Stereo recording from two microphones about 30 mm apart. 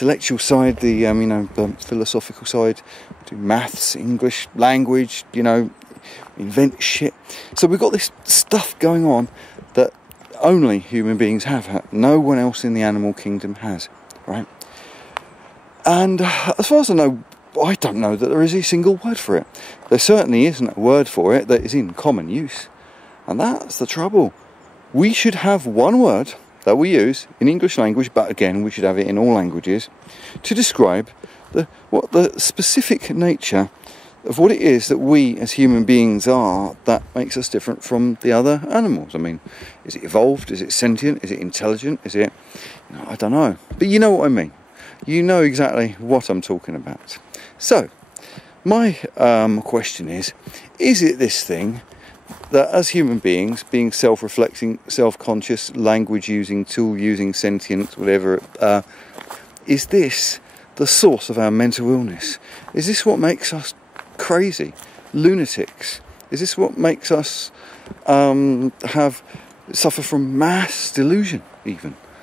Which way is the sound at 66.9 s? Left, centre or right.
Left.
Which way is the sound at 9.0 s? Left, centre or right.
Left.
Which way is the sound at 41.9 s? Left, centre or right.
Left.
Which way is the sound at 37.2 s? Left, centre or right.
Left.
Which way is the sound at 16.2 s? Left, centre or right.
Left.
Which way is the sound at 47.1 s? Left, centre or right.
Left.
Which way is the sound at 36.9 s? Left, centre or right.
Centre.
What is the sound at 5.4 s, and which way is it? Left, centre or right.
Speech, left.